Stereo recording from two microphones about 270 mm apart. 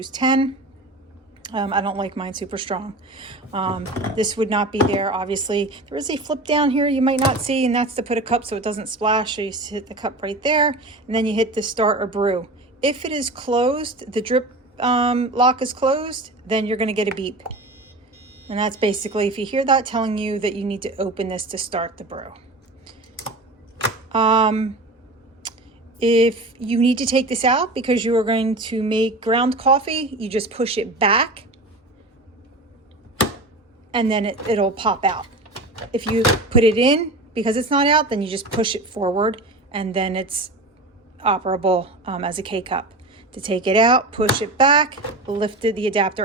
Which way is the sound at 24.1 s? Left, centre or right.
Centre.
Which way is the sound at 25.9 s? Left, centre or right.
Centre.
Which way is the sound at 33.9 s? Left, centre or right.
Centre.